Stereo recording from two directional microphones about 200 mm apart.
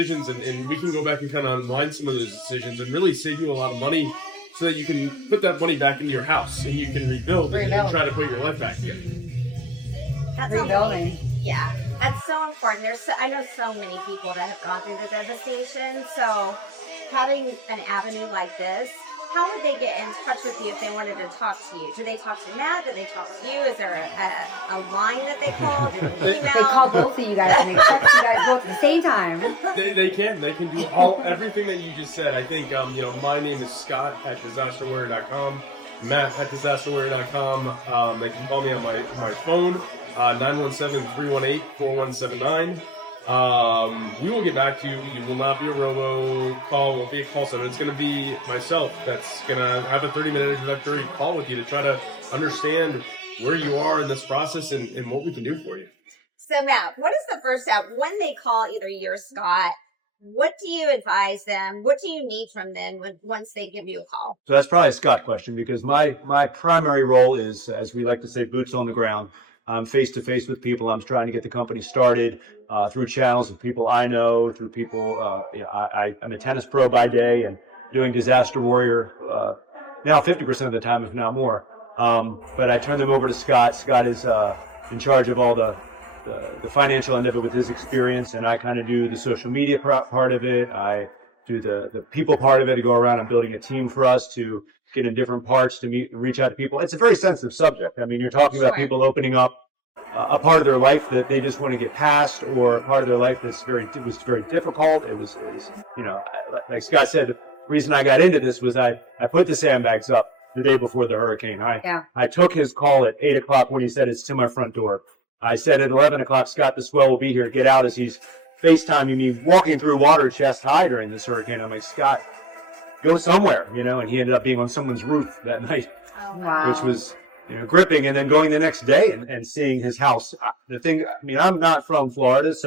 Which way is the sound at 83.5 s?
45° right (ahead or behind).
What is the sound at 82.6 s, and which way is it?
Speech, centre (ahead or behind).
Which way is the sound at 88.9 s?
45° right (ahead or behind).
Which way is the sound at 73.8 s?
Centre (ahead or behind).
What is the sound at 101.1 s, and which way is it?
Speech, 45° right (ahead or behind).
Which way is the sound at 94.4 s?
45° right (ahead or behind).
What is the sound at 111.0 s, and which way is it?
Speech, 45° right (ahead or behind).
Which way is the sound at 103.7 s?
45° right (ahead or behind).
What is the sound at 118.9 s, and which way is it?
Speech, centre (ahead or behind).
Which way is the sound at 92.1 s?
45° right (ahead or behind).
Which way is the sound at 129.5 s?
45° right (ahead or behind).